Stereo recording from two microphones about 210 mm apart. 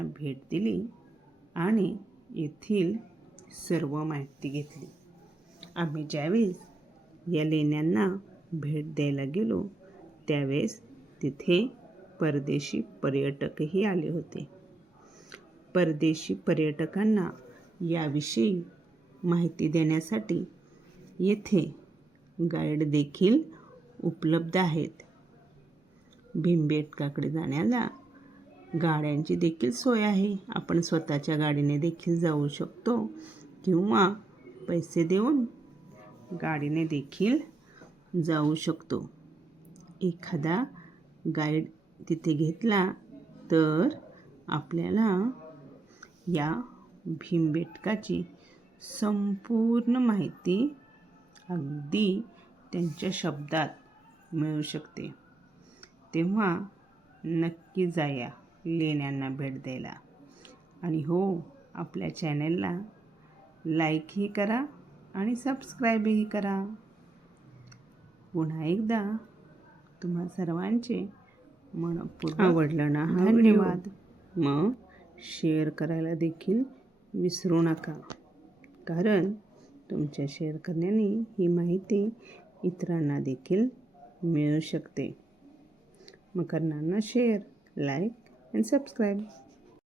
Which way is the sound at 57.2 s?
10° right (ahead or behind).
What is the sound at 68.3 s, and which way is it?
Speech, 10° right (ahead or behind).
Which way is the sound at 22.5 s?
15° right (ahead or behind).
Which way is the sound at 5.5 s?
5° right (ahead or behind).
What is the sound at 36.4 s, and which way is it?
Speech, 5° right (ahead or behind).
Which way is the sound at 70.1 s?
15° right (ahead or behind).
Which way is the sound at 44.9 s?
15° right (ahead or behind).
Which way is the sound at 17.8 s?
15° right (ahead or behind).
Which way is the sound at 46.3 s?
10° right (ahead or behind).